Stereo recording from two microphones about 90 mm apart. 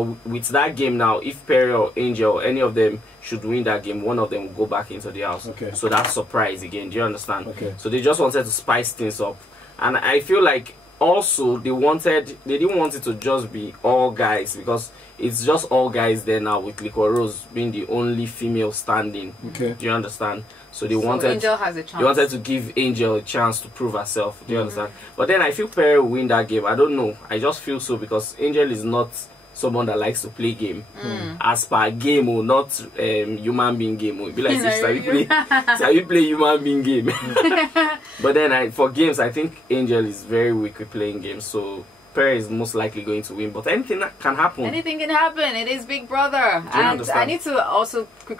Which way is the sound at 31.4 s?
15° left (ahead or behind).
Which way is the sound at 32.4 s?
15° left (ahead or behind).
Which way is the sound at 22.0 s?
15° left (ahead or behind).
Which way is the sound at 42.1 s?
15° left (ahead or behind).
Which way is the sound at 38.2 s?
15° left (ahead or behind).